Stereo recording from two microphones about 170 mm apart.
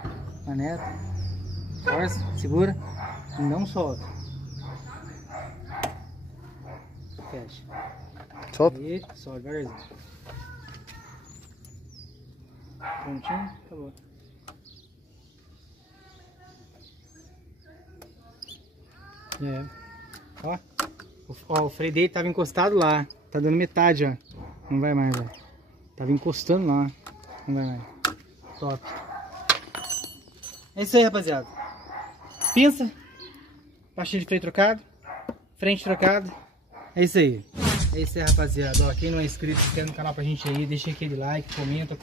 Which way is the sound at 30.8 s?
25° right (ahead or behind).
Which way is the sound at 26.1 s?
40° right (ahead or behind).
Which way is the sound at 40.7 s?
40° right (ahead or behind).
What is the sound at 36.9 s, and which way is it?
Speech, 75° right (ahead or behind).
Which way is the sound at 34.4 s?
30° right (ahead or behind).